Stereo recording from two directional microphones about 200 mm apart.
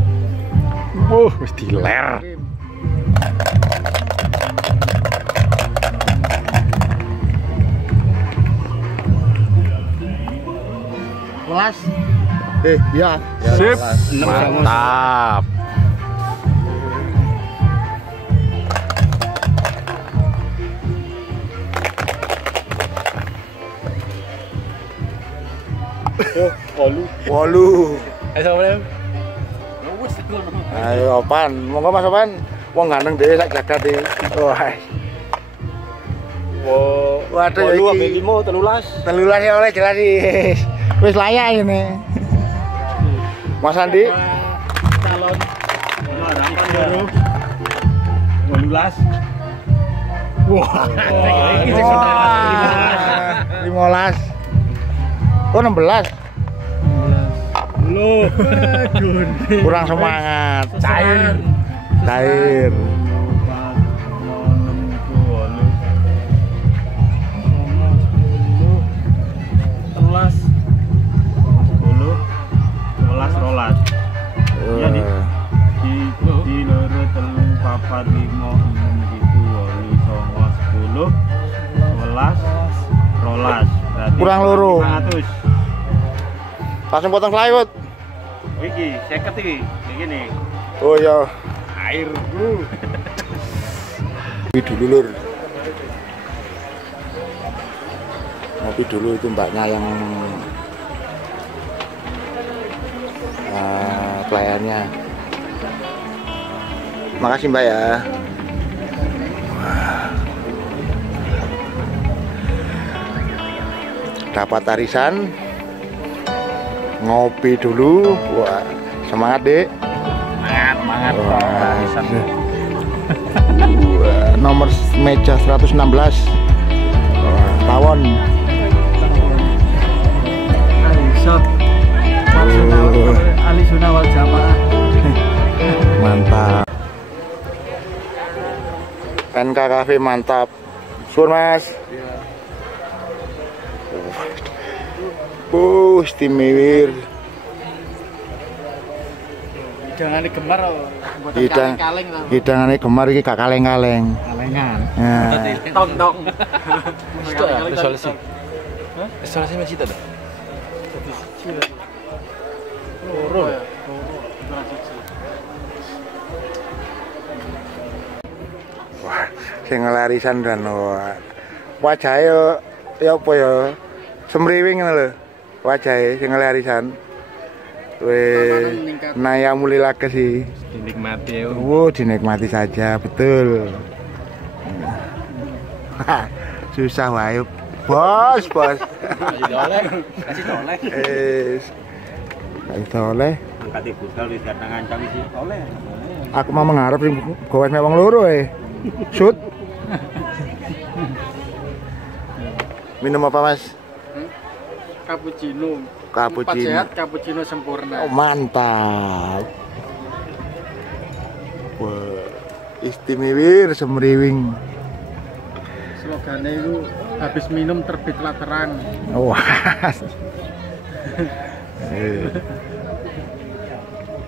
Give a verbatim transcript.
Wuh, wis diler. Kelas. Eh, ya. Sip. Mantap. Oh, wolu. Wolu. Ayo sampean. Wis tekono. Ayo Opan, monggo Mas Opan. Wong ganteng dhewe sak jagat iki. Wah. Wo, waduh ya iki. lima telulas. telulas ya oleh jelas iki. Wis layak ini. Mas Andi. Calon larang kan baru. delapan belas. Wah. Iki sing lima belas. Oh enam belas. Loh, kurang semangat. Cair. Cair. Telas. sepuluh. sebelas rolas. Ya di di di loro telu papat lima enam pitu wolu songo sepuluh sebelas rolas. Kurang loro. seratus. Langsung potong plywood. Oh iki, seket iki. Iki nih. Oh ya. Airku. Ngopi dulu lur. Ngopi dulu itu mbaknya yang uh, pelayannya. Makasih mbak ya. Dapat arisan, ngopi dulu. Wah, semangat dek. Semangat, semangat. Arisan. Wah, nomor meja seratus enam belas. Wah, tawon. Arisan. Ali Sunnah wal Jamaah. Mantap. N K Cafe mantap. Suur Mas. Oh, istimewa. Hidangane gemar mboten kaleng-kaleng to. Hidangane gemar iki gak kaleng-kaleng. Kalengan. Ya. Tong-tong. Resolusi. Hah? Resolusi masih ada. Jadi siji. Loro. Wah, sing ngelarisan dan wajahe yo ya apa ya? Semriwing ngono lho. Wajahe sing ngelarisan. Weh, naya mulai lagi sih. Dinikmati ya. Wow, dinikmati saja, betul. Susah wae. Bos, bos. Kasih doleh, kasih doleh. Eh. Kasih doleh. Angkat di budal wis datang ngancam iki doleh. Aku mau mengharap gowes wong loro eh. Shoot. Minum apa, Mas? Cappuccino. Cappuccino. Sehat, cappuccino sempurna. Oh, mantap. Wah, istimewa semriwing. Slogannya itu habis minum terbitlah terang. Wah.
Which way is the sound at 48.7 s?
35° left (ahead or behind).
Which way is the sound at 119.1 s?
5° right (ahead or behind).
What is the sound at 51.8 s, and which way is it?
Speech, centre (ahead or behind).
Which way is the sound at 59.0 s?
50° left (ahead or behind).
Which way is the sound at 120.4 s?
5° right (ahead or behind).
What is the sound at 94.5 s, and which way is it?
Speech, centre (ahead or behind).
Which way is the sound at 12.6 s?
50° right (ahead or behind).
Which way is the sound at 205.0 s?
5° left (ahead or behind).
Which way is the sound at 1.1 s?
Centre (ahead or behind).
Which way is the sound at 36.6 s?
15° left (ahead or behind).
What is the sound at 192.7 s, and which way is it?
Speech, 10° left (ahead or behind).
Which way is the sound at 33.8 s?
10° right (ahead or behind).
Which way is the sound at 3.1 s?
5° right (ahead or behind).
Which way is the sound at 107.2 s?
Centre (ahead or behind).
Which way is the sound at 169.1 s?
15° right (ahead or behind).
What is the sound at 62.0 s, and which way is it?
Speech, 10° right (ahead or behind).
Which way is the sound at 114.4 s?
5° right (ahead or behind).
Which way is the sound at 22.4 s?
10° right (ahead or behind).